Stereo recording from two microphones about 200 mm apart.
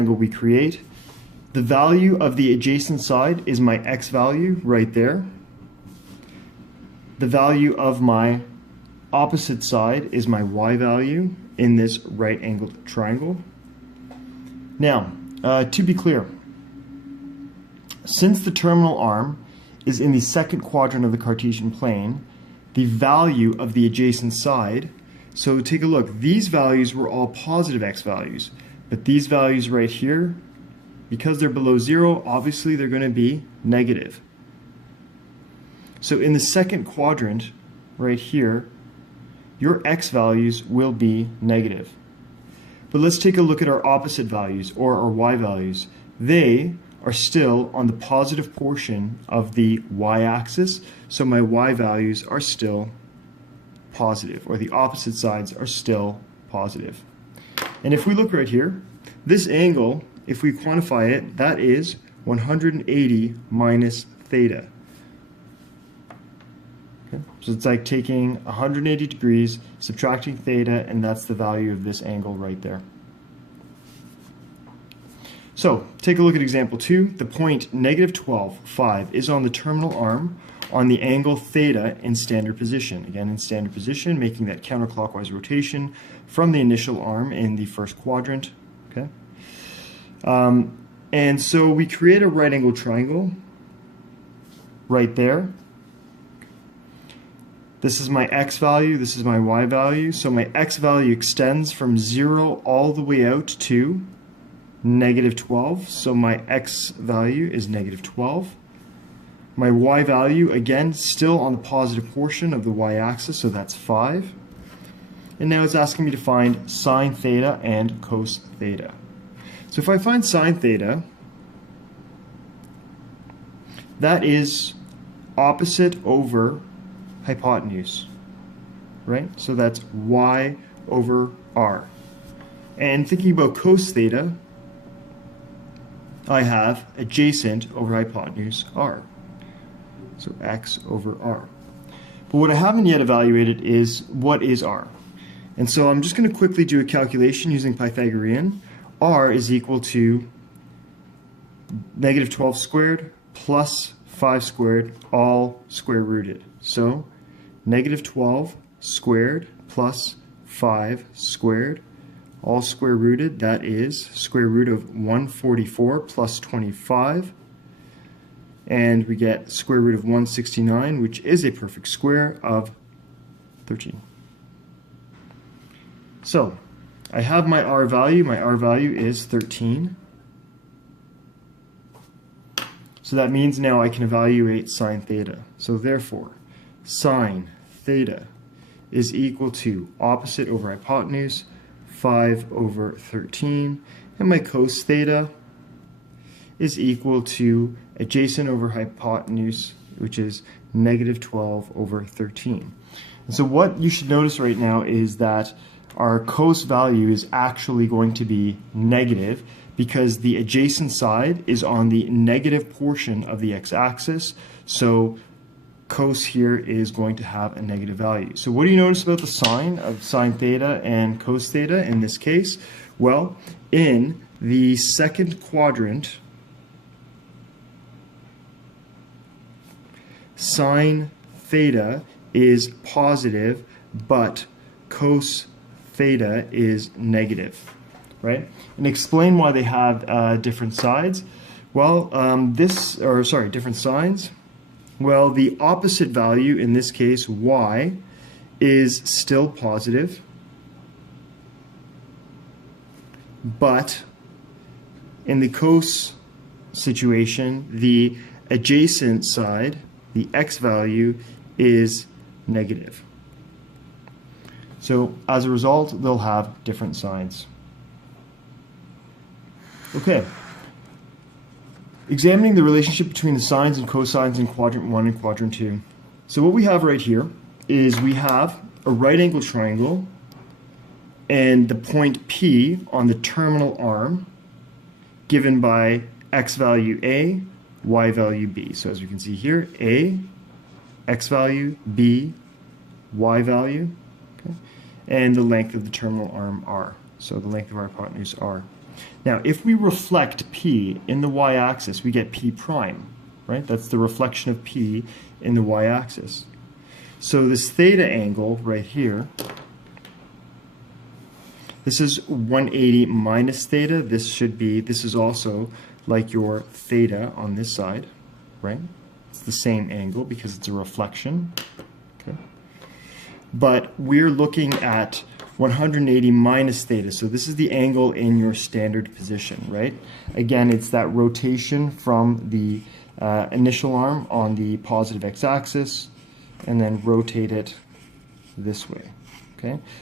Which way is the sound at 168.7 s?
40° right (ahead or behind).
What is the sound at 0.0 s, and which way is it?
Speech, 30° right (ahead or behind).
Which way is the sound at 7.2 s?
35° right (ahead or behind).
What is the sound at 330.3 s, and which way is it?
Speech, 25° right (ahead or behind).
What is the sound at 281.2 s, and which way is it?
Speech, 40° right (ahead or behind).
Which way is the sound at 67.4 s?
30° right (ahead or behind).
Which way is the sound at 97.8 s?
35° right (ahead or behind).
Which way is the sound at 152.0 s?
35° right (ahead or behind).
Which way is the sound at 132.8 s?
40° right (ahead or behind).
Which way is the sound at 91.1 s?
40° right (ahead or behind).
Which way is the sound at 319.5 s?
40° right (ahead or behind).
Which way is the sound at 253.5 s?
45° right (ahead or behind).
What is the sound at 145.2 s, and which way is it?
Speech, 40° right (ahead or behind).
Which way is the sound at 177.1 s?
40° right (ahead or behind).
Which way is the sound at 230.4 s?
45° right (ahead or behind).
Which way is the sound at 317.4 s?
40° right (ahead or behind).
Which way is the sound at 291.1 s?
40° right (ahead or behind).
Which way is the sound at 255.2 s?
45° right (ahead or behind).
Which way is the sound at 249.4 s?
45° right (ahead or behind).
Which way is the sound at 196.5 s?
40° right (ahead or behind).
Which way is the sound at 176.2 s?
40° right (ahead or behind).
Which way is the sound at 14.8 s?
35° right (ahead or behind).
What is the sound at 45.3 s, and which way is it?
Speech, 35° right (ahead or behind).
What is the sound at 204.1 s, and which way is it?
Speech, 25° right (ahead or behind).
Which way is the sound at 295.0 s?
40° right (ahead or behind).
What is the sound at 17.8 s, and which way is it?
Speech, 25° right (ahead or behind).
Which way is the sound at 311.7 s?
40° right (ahead or behind).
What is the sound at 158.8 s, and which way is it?
Speech, 45° right (ahead or behind).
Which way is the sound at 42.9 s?
35° right (ahead or behind).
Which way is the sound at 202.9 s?
25° right (ahead or behind).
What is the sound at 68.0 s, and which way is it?
Speech, 30° right (ahead or behind).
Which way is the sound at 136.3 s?
40° right (ahead or behind).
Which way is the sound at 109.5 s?
40° right (ahead or behind).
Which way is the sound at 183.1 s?
30° right (ahead or behind).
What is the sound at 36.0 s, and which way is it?
Speech, 45° right (ahead or behind).